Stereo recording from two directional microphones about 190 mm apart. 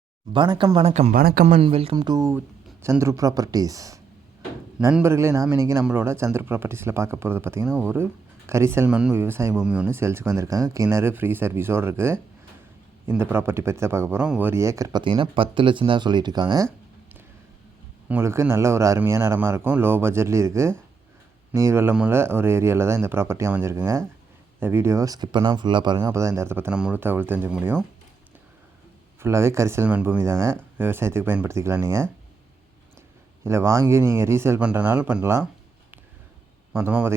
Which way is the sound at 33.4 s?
15° right (ahead or behind).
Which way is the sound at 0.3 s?
25° right (ahead or behind).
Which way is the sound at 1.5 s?
30° right (ahead or behind).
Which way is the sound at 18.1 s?
15° right (ahead or behind).